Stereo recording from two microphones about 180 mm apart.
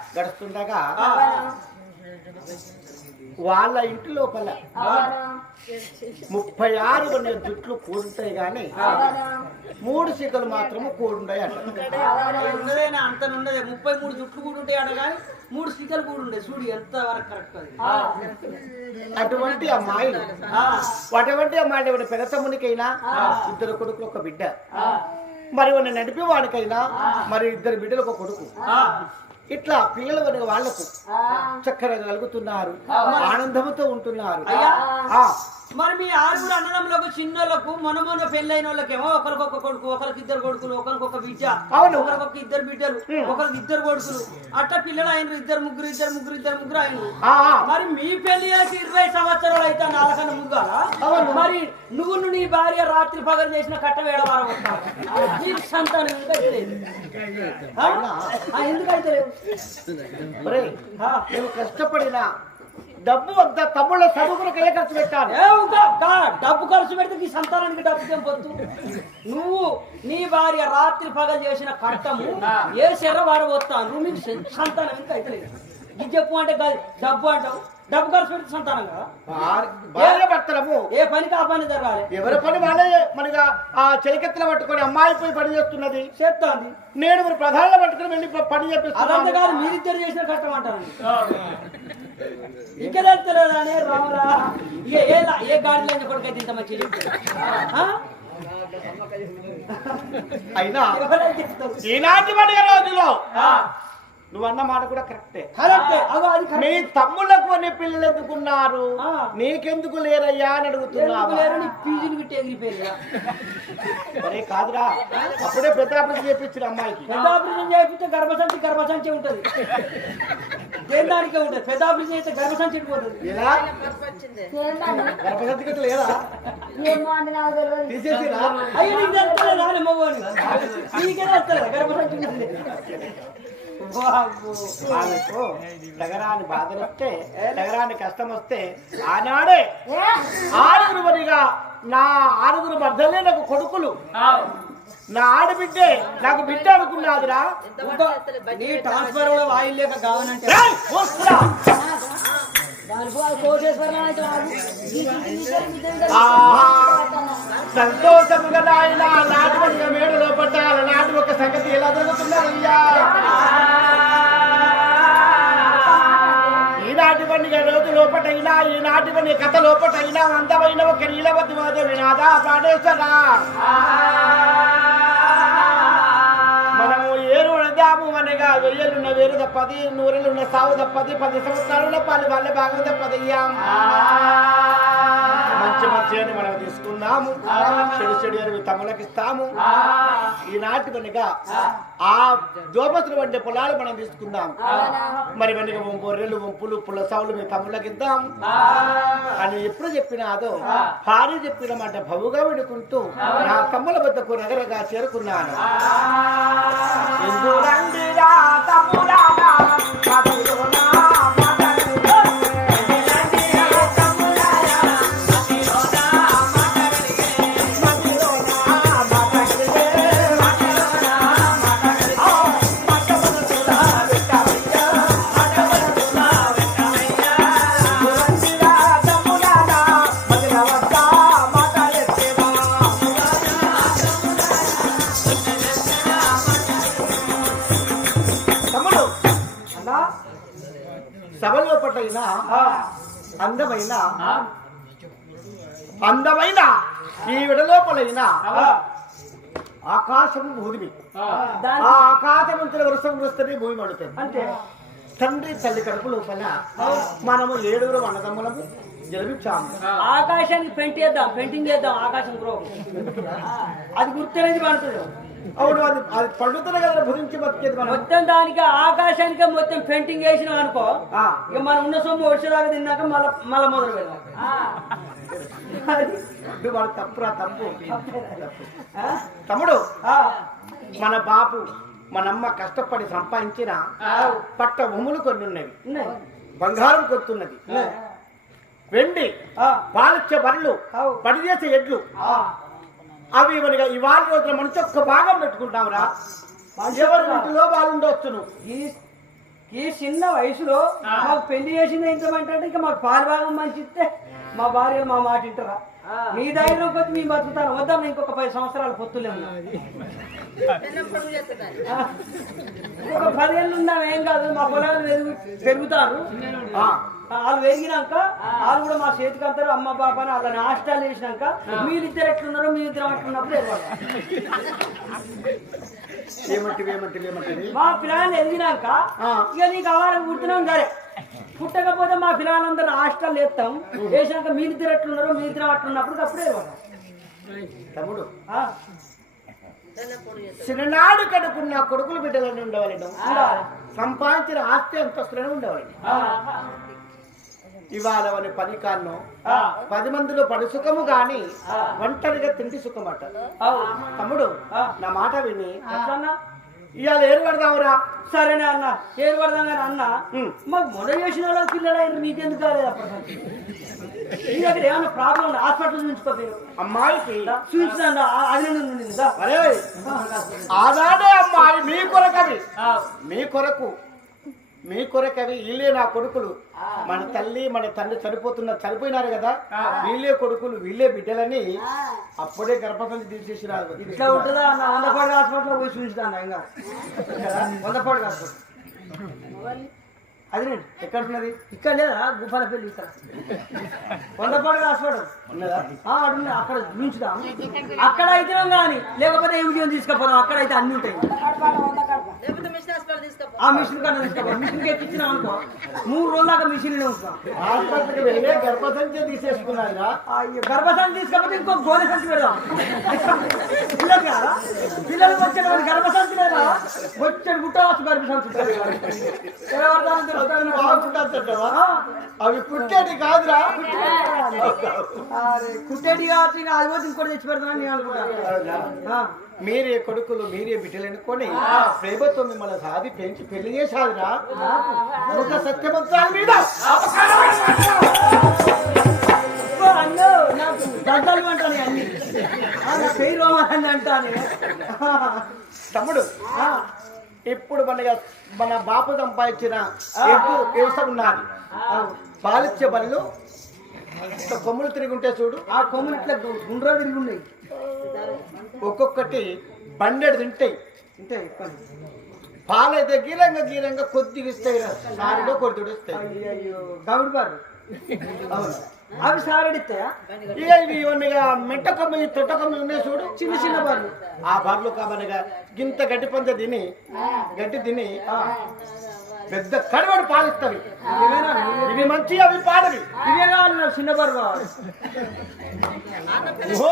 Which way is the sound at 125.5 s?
Centre (ahead or behind).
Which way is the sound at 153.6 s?
25° left (ahead or behind).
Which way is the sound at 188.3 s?
5° right (ahead or behind).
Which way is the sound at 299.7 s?
10° right (ahead or behind).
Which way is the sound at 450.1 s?
15° left (ahead or behind).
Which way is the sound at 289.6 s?
10° right (ahead or behind).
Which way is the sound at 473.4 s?
20° left (ahead or behind).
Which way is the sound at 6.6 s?
5° right (ahead or behind).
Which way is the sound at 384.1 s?
15° left (ahead or behind).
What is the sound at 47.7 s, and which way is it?
A man's voice, 20° right (ahead or behind).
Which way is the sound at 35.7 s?
20° right (ahead or behind).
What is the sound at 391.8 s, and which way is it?
A man's voice, 20° left (ahead or behind).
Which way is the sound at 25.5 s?
5° right (ahead or behind).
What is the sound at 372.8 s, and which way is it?
A man's voice, 5° left (ahead or behind).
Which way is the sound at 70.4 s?
20° right (ahead or behind).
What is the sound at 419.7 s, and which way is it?
Speech, 15° left (ahead or behind).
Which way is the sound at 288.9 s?
10° left (ahead or behind).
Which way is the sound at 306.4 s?
10° right (ahead or behind).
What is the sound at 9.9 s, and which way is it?
A woman's voice, 5° right (ahead or behind).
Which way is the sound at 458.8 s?
5° right (ahead or behind).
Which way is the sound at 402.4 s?
60° left (ahead or behind).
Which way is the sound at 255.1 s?
10° left (ahead or behind).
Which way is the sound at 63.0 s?
5° right (ahead or behind).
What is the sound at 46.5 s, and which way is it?
A woman's voice, 20° right (ahead or behind).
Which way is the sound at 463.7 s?
Centre (ahead or behind).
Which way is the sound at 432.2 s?
5° right (ahead or behind).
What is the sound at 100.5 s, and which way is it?
A man's voice, 5° right (ahead or behind).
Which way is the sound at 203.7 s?
10° right (ahead or behind).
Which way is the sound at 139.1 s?
5° right (ahead or behind).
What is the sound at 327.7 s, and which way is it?
A man's voice, 10° right (ahead or behind).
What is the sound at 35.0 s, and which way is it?
A woman's voice, 5° right (ahead or behind).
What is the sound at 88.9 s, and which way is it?
Speech, 20° right (ahead or behind).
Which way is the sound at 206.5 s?
15° left (ahead or behind).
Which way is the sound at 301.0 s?
10° left (ahead or behind).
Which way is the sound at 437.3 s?
15° left (ahead or behind).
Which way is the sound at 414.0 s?
15° left (ahead or behind).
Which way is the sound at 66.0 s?
25° right (ahead or behind).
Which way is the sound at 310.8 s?
55° left (ahead or behind).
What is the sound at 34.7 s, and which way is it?
Speech, 15° left (ahead or behind).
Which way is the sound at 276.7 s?
10° left (ahead or behind).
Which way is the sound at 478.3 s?
20° left (ahead or behind).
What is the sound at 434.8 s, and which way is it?
Speech, 20° right (ahead or behind).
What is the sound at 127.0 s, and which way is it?
A woman's voice, 20° left (ahead or behind).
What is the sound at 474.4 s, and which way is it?
A man's voice, 5° right (ahead or behind).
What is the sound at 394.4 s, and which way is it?
A man's voice, 15° left (ahead or behind).